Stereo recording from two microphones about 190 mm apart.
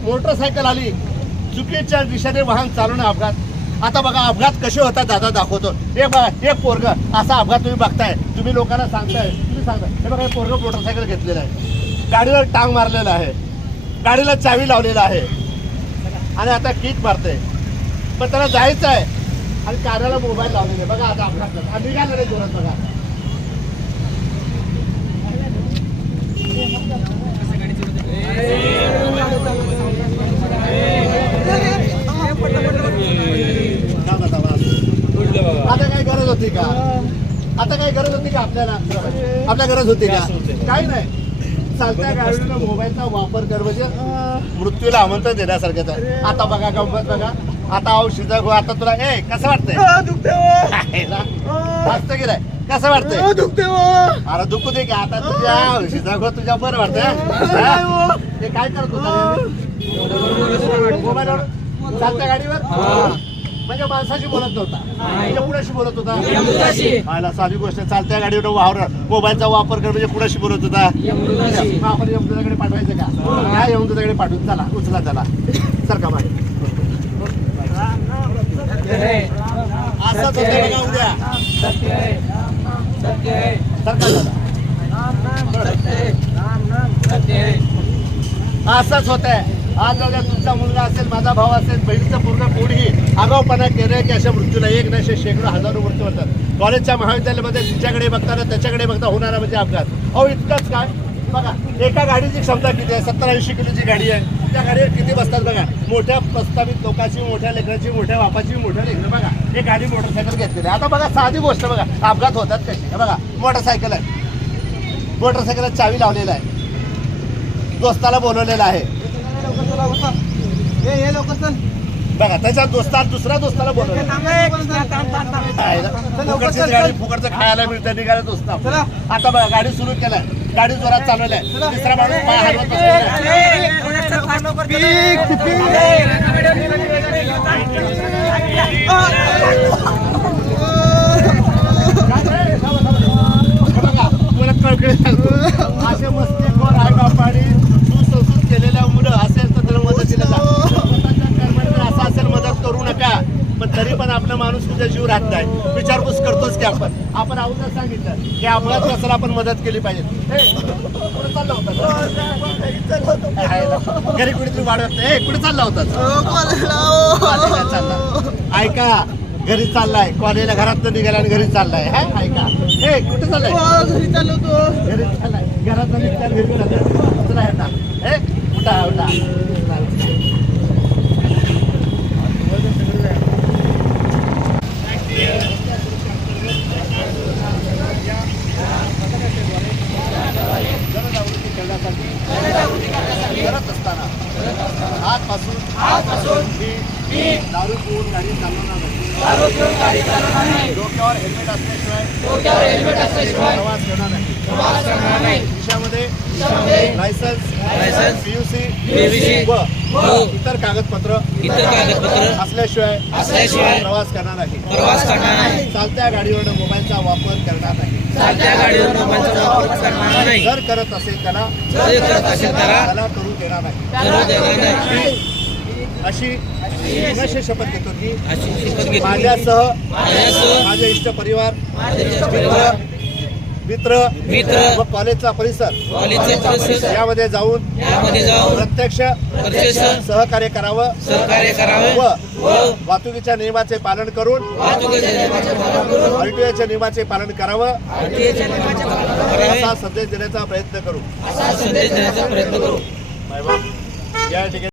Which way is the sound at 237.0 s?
5° left (ahead or behind).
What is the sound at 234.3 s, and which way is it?
Speech, 60° left (ahead or behind).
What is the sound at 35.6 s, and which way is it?
Vehicle, 20° left (ahead or behind).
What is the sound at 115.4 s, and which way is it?
Speech, 25° left (ahead or behind).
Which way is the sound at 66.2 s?
30° left (ahead or behind).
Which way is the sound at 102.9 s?
25° left (ahead or behind).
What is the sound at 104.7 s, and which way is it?
Speech, 60° left (ahead or behind).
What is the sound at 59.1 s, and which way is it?
Speech, 5° right (ahead or behind).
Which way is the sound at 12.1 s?
20° left (ahead or behind).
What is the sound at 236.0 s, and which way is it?
Speech, 60° left (ahead or behind).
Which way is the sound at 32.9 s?
55° left (ahead or behind).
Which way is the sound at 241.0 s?
55° left (ahead or behind).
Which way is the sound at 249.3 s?
55° left (ahead or behind).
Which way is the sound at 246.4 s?
10° right (ahead or behind).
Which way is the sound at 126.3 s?
10° left (ahead or behind).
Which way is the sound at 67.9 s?
5° left (ahead or behind).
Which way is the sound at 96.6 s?
Centre (ahead or behind).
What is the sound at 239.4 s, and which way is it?
Speech, 55° left (ahead or behind).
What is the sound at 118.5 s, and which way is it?
Speech, 15° left (ahead or behind).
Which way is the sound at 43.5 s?
30° left (ahead or behind).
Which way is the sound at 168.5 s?
15° left (ahead or behind).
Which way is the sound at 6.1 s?
10° right (ahead or behind).